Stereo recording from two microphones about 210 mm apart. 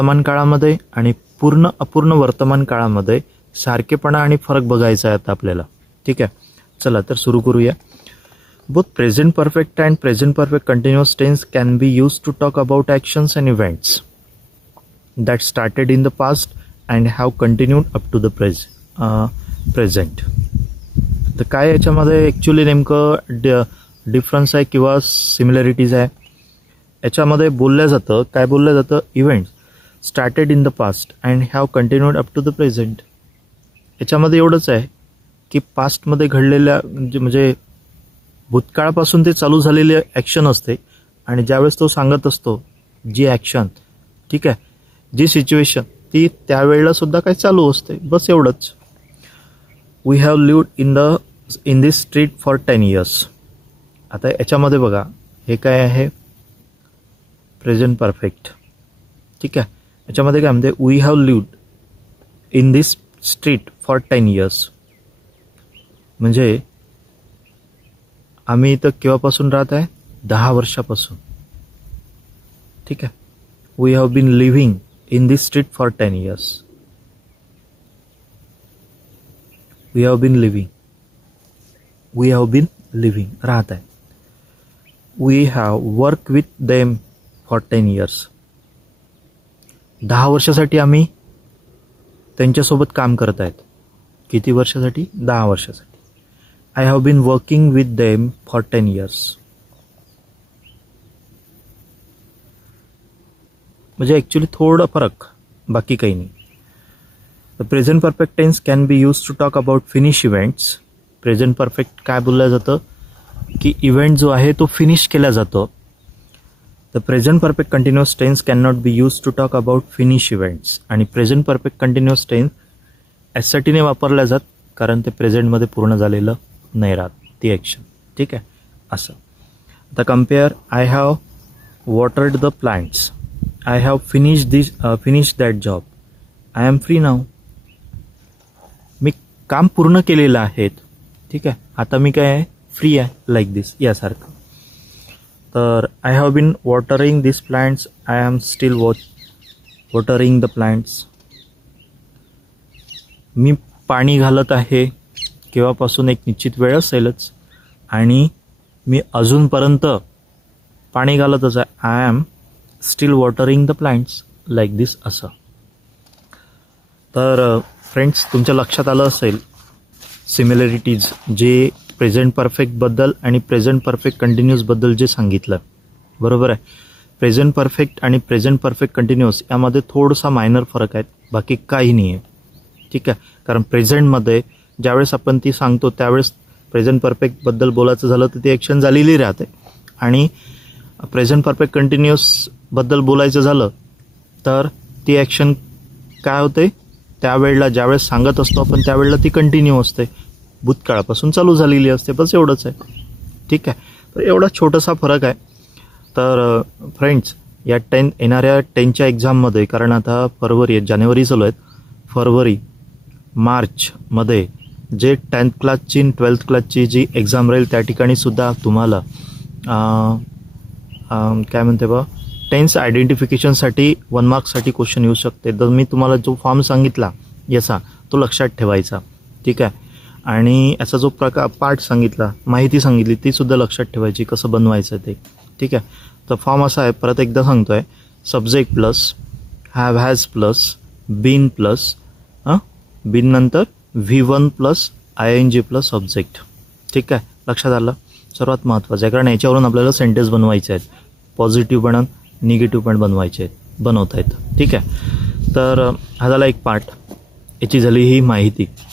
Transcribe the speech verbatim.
वर्तमान काळामध्ये आणि पूर्ण अपूर्ण वर्तमान काळामध्ये सारखेपणा आणि फरक बघायचा आहे आता आपल्याला. ठीक आहे, चला तर सुरू करूया. Both present perfect and present perfect continuous tense can be use to talk about actions and events that started in the past and have continued up to the praise present. तर काय याच्यामध्ये ॲक्च्युली नेमकं ड difference आहे किंवा similarities आहे. याच्यामध्ये बोललं जातं, काय बोललं जातं, events started in the past and have continued up to the present. याच्यामध्ये एवढंच आहे की पास्टमध्ये घडलेल्या म्हणजे भूतकाळापासून ते चालू झालेले ॲक्शन असते आणि ज्यावेळेस तो सांगत असतो जी ॲक्शन, ठीक आहे, जी सिच्युएशन ती त्यावेळेला सुद्धा काय चालू असते, बस एवढंच. We have lived in the in this street for ten years. आता याच्यामध्ये बघा हे काय आहे, प्रेझेंट परफेक्ट. ठीक आहे, याच्यामध्ये काय म्हणते, we have lived in this street for ten years. म्हणजे आम्ही इथं केव्हापासून राहत आहे, दहा वर्षापासून. ठीक आहे, we have bin living in this street for ten years. We have bin living, we have bin living राहत आहे. We have work with them for ten years. दहा वर्षासाठी आम्ही त्यांच्यासोबत काम करत आहेत. किती वर्षासाठी, दहा वर्षासाठी. I have bin working with them for ten years. म्हणजे ॲक्च्युली थोडं फरक, बाकी काही नाही. The present perfect tense can be use to talk about finish events. Present perfect काय बोललं जातं की इव्हेंट जो आहे तो फिनिश केला जातो. The present perfect continuous tense can not be use to talk about finish events. आणि प्रेझेंट परफेक्ट कंटिन्युअस टेन्स यासाठी नाही वापरल्या जात कारण ते प्रेझेंटमध्ये पूर्ण झालेलं नाही राहत ती ॲक्शन. ठीक आहे, असं. आता compare, I have watered the plants. I have finish this finish that job. I am free नाव. मी काम पूर्ण केलेलं आहे. ठीक आहे, आता मी काय आहे, फ्री आहे, लाईक दिस, यासारखं. तर I have bin watering this plants. I am still what watering the plants. मी पाणी घालत आहे केव्हापासून, एक निश्चित वेळ असेलच, आणि मी अजूनपर्यंत पाणी घालतच आहे. I am still watering the plants, like दिस, असं. तर फ्रेंड्स, तुमच्या लक्षात आलं असेल सिमिलॅरिटीज जे प्रेझेंट परफेक्टबद्दल आणि प्रेझेंट परफेक्ट कंटिन्युअसबद्दल जे सांगितलं, बरोबर आहे. प्रेझेंट परफेक्ट आणि प्रेझेंट परफेक्ट कंटिन्युअस यामध्ये थोडासा मायनर फरक आहे, बाकी काही नाही आहे. ठीक आहे, कारण प्रेझेंटमध्ये ज्यावेळेस आपण ती सांगतो त्यावेळेस प्रेझेंट परफेक्टबद्दल बोलायचं झालं तर ती ॲक्शन झालेली राहते, आणि प्रेझेंट परफेक्ट कंटिन्युअसबद्दल बोलायचं झालं तर ती ॲक्शन काय होते, त्यावेळेला ज्यावेळेस सांगत असतो आपण त्यावेळेला ती कंटिन्यू असते, भूतकाळापासून चालू झालेली असते, बस एवढंच आहे. ठीक आहे, तर एवढा छोटासा फरक आहे. तर फ्रेंड्स, या टेन येणाऱ्या टेनच्या एक्झाममध्ये, कारण आता फरवरी जानेवारी चालू आहेत, फरवरी मार्चमध्ये जे टेन्थ क्लासची ट्वेल्थ क्लासची जी एक्झाम राहील त्या ठिकाणी सुद्धा तुम्हाला काय म्हणते बा टेन्स आयडेंटिफिकेशनसाठी वन मार्क्ससाठी क्वेश्चन येऊ शकते. तर मी तुम्हाला जो फॉर्म सांगितला याचा तो लक्षात ठेवायचा. ठीक आहे, आणि याचा जो प्रकार पार्ट सांगितला, माहिती सांगितली, ती सुद्धा लक्षात ठेवायची, कसं बनवायचं ते. ठीक आहे, तर फॉर्म असा आहे, परत एकदा सांगतो आहे, subject plus have has plus bin plus हां बीन नंतर V one plus I N G plus object. ठीक आहे, लक्षात आलं. सर्वात महत्त्वाचं आहे, कारण याच्यावरून आपल्याला सेंटेन्स बनवायचे आहेत, पॉझिटिव्ह पण निगेटिव्ह पण बनवायचे आहेत, बनवता येतं. ठीक आहे, तर हा झाला एक पार्ट, याची झाली ही माहिती.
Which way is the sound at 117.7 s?
10° right (ahead or behind).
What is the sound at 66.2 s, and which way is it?
Speech, 10° right (ahead or behind).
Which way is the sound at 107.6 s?
10° right (ahead or behind).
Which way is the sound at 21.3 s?
5° right (ahead or behind).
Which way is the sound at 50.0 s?
10° right (ahead or behind).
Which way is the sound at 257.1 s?
20° right (ahead or behind).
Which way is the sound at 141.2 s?
10° right (ahead or behind).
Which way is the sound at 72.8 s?
10° right (ahead or behind).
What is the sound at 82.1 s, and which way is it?
Speech, 10° right (ahead or behind).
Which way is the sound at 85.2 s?
10° right (ahead or behind).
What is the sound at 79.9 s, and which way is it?
Speech, 10° right (ahead or behind).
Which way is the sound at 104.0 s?
10° right (ahead or behind).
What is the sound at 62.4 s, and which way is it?
Speech, 10° right (ahead or behind).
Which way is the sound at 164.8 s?
10° right (ahead or behind).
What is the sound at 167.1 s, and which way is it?
Speech, 10° right (ahead or behind).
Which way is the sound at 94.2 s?
5° right (ahead or behind).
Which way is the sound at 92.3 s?
10° right (ahead or behind).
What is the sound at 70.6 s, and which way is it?
Speech, 5° right (ahead or behind).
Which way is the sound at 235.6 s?
5° right (ahead or behind).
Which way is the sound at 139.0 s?
5° right (ahead or behind).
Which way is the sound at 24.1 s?
5° right (ahead or behind).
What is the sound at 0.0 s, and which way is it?
Speech, 5° right (ahead or behind).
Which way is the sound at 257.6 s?
5° right (ahead or behind).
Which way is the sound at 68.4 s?
5° right (ahead or behind).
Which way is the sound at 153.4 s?
10° right (ahead or behind).